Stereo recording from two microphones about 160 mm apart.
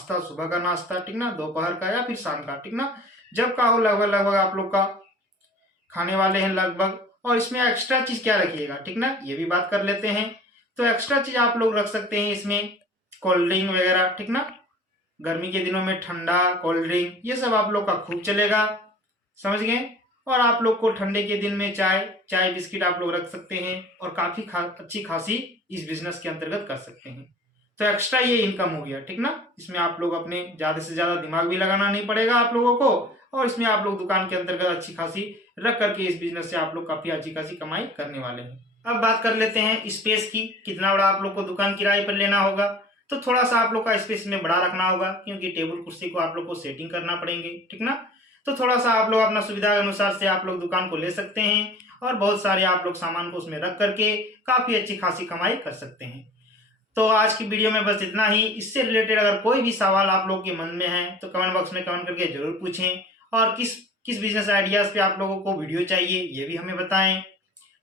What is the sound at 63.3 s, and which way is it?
Speech, 15° right (ahead or behind).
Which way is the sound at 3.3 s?
15° right (ahead or behind).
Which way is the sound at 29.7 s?
15° right (ahead or behind).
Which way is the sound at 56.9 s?
15° right (ahead or behind).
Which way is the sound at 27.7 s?
15° right (ahead or behind).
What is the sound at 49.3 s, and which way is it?
A man's voice, 15° left (ahead or behind).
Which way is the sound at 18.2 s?
15° right (ahead or behind).